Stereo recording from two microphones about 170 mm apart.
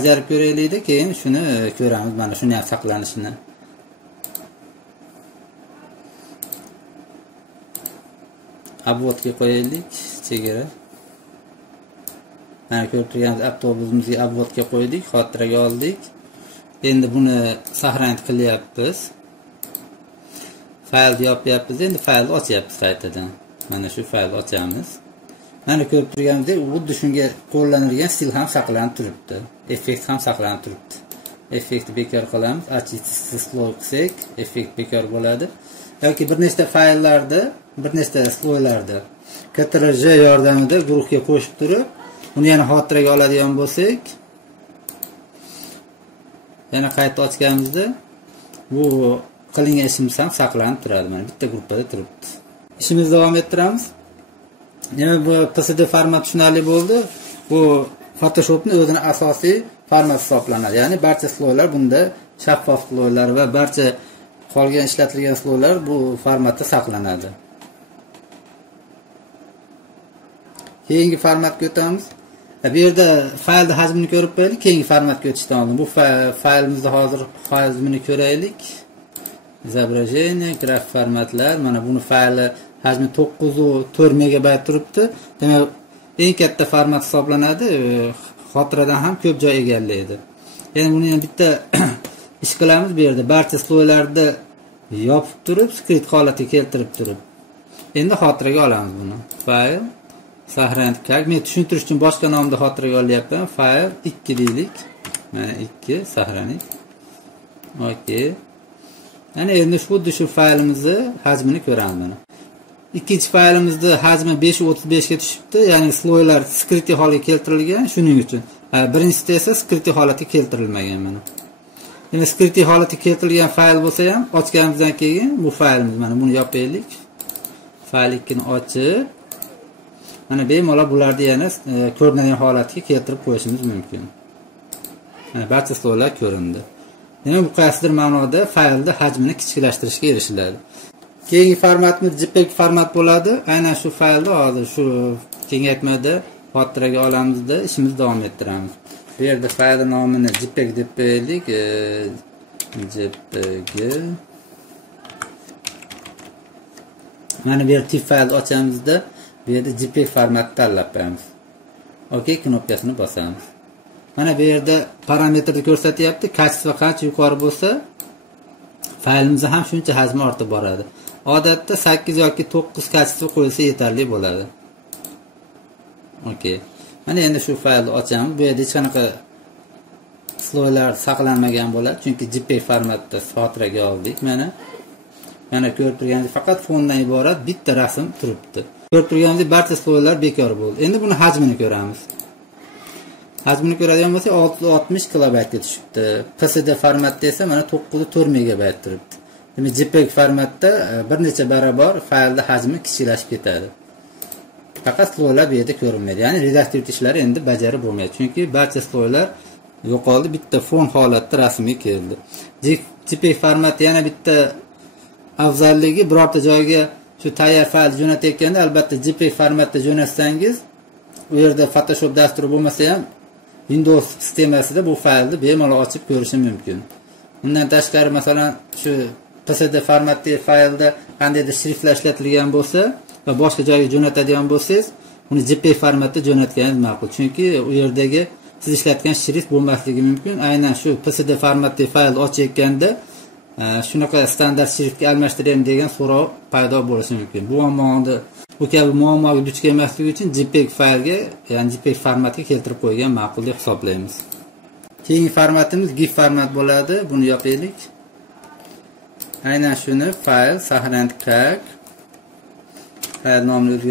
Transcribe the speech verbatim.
Bajarib ko'raylik-da, keyin shuni ko'ramiz. Mana shuni ham saqlanishini. Obvodga qo'yaylik, chegara. Mana ko'rib turganimiz avtobusimizga obvodga qo'ydik, xotiraga oldik. Endi buni saqlanib qilyapmiz. Faylni yopyapmiz, endi faylni ochyapmiz qaytadan. Mana shu faylni ochamiz. Mana ko'rib turganimizdek, xuddi shunga qo'llanilgan stil ham saqlanib turibdi. Effekt ham saqlanib turibdi. Effektni bekor qilamiz. Achitishni slow qilsak, effekt bekor bo'ladi. Yoki bir nechta fayllarda, bir nechta slowlarda Ctrl J yordamida guruhga qo'shib turib, uni yana xotiraga oladigan bo'lsak, yana qayta ochganimizda bu qilingan ishimiz ham saqlanib turadi. Mana bitta gruppada turibdi. Ishimizni davom ettiramiz. Nima bu P S D format tushunarli bo'ldi. Bu Photoshopning o'zining asosiy formati hisoblanadi. Ya'ni barcha slowlar bunda shaffof slowlar va barcha qolgan ishlatilgan slowlar bu formatda saqlanadi. Keyingi formatga o'tamiz. Bu yerda faylning hajmini ko'rib qo'yaylik, keyingi formatga o'tishdan oldin bu faylimizni hozir hajmini ko'raylik. Изображение, graf formatlar. Mana buni fayli hajmi to'qqiz nuqta to'rt megabayt turibdi. Demak, eng katta format hisoblanadi. Xotiradan ham ko'p joy egallaydi. Ya'ni buni ham bitta ish qilamiz bu yerda. Barcha slowlarni yopib turib, script holatiga keltirib turib. Endi xotiraga olamiz buni. Fayl, saqlanib qilib, men tushuntirish uchun boshqa nomda xotiraga olyapman. Fayl ikki deylik. Mana ikki saqlanib. Okay. Ya'ni endi xuddi shu faylimizni hajmini ko'ramiz mana. Ikkinchi faylimizda hajmi besh nuqta o'ttiz besh ga tushibdi, ya'ni slowlar script holiga keltirilgan, shuning uchun. Birinchisida esa script holatiga keltirilmagan mana. Endi script holatiga keltirilgan fayl bo'lsa ham, ochganimizdan keyin bu faylimiz mana buni yopaylik. Fayl ikkini ochib, mana bemalol bularni yana ko'rinadigan holatga keltirib qo'yishimiz mumkin. Mana barcha slowlar ko'rindi. Demak, bu qaysidir ma'noda faylni hajmini kichiklashtirishga erishiladi. Keyingi formatimiz JPEG format bo'ladi. Aynan shu faylni hozir shu kengaytmada xotiraga olamizda ishimizni davom ettiramiz. Bu yerda fayl nomini JPEG deb qo'yaylik. JPEG. Mana bu yerda tip faylni ochamizda bu yerda JPEG formatni tanlab qo'yamiz. OK knopkasini bosamiz. Mana bu yerda parametrni ko'rsatyapti. Kачество qancha yuqori bo'lsa, faylimiz ham shuncha hajmi ortib boradi. Odatda sakkiz yoki to'qqiz kачество qo'yilsa yetarli bo'ladi. OK. Mana endi shu faylni ochamiz. Bu yerda hech qanaqa slowlar saqlanmagan bo'ladi, chunki JPEG formatda xotiraga oldik. Mana mana ko'rib turganingiz faqat fondan iborat bitta rasm turibdi. Ko'rib turganingiz barcha slowlar bekor bo'ldi. Endi buni hajmini ko'ramiz. Hajmini ko'radigan bo'lsak, olti yuz oltmish kilobaytga tushibdi. P S D formatda esa mana to'qqiz nuqta to'rt megabayt turibdi. Demak, JPEG formatda bir necha barobar faylning hajmi kichiklashib ketadi. Faqat slowlar bu yerda ko'rinmaydi. Ya'ni redaktor ishlari endi bajarib bo'lmaydi, chunki barcha slowlar yo'qoldi, bitta fon holatda rasmga keldi. JPEG formati yana bitta afzalligi, birorta joyga shu tayyor fayl jo'natayotganda albatta JPEG formatda jo'natsangiz, u yerda Photoshop dasturi bo'lmasa ham Windows sistemasida bu faylni bemalol ochib ko'rish mumkin. Bundan tashqari, masalan, shu P S D formatdagi faylda qandaydir shriftlar ishlatilgan bo'lsa va boshqa joyga jo'natadigan bo'lsangiz, uni JPEG formatda jo'natganingiz ma'qul. Chunki u yerdagi siz ishlatgan shrift bo'lmasligi mumkin. Aynan shu P S D formatdagi faylni ochayotganda shunaqa standart shriftga almashtiraymi degan so'rov paydo bo'lishi mumkin. Bu muammoni bu kabi muammoga duch kelmaslik uchun JPEG faylga, ya'ni JPEG formatiga keltirib qo'ygan ma'qul deb hisoblaymiz. Keyingi formatimiz GIF format bo'ladi. Buni yopaylik. Aynan shuni fayl saqlanib qaq. Fayl nomini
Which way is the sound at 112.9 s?
50° left (ahead or behind).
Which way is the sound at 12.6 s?
55° left (ahead or behind).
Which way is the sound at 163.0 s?
55° left (ahead or behind).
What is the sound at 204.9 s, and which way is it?
Speech, 55° left (ahead or behind).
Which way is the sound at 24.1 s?
45° left (ahead or behind).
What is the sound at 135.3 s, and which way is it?
Speech, 45° left (ahead or behind).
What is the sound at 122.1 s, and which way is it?
Speech, 45° left (ahead or behind).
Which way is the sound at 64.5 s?
60° left (ahead or behind).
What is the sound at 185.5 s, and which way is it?
Speech, 50° left (ahead or behind).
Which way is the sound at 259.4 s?
50° left (ahead or behind).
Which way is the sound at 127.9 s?
40° left (ahead or behind).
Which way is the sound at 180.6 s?
55° left (ahead or behind).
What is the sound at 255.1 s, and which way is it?
Speech, 50° left (ahead or behind).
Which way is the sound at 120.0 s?
45° left (ahead or behind).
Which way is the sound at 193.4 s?
45° left (ahead or behind).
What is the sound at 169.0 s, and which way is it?
Speech, 40° left (ahead or behind).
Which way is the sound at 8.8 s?
55° left (ahead or behind).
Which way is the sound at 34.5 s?
55° left (ahead or behind).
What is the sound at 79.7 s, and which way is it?
Speech, 50° left (ahead or behind).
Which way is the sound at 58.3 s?
60° left (ahead or behind).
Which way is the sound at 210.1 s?
55° left (ahead or behind).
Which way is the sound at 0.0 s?
45° left (ahead or behind).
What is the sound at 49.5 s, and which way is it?
Speech, 45° left (ahead or behind).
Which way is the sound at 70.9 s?
55° left (ahead or behind).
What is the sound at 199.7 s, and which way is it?
Speech, 55° left (ahead or behind).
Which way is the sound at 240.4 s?
40° left (ahead or behind).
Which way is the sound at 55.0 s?
55° left (ahead or behind).